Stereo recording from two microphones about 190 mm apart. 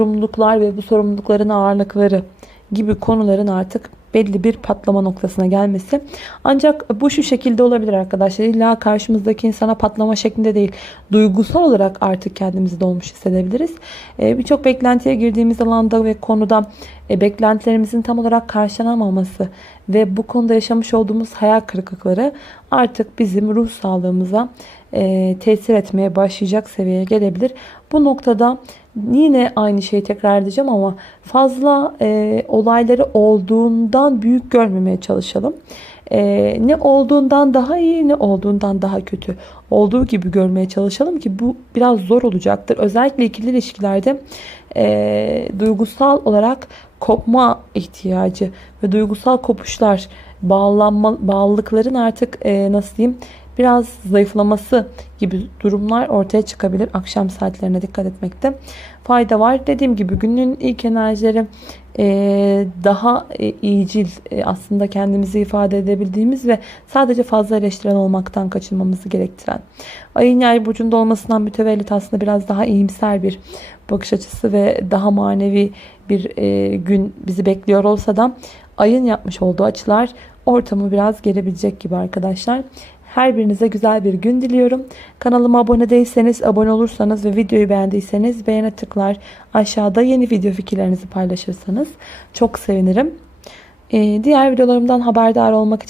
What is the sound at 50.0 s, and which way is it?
Speech, 35° left (ahead or behind).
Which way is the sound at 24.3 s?
5° left (ahead or behind).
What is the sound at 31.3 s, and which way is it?
Speech, 15° left (ahead or behind).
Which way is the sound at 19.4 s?
30° left (ahead or behind).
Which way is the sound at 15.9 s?
5° left (ahead or behind).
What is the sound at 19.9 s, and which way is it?
Speech, 10° left (ahead or behind).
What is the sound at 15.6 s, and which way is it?
Speech, 25° left (ahead or behind).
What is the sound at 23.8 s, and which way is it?
Speech, 25° left (ahead or behind).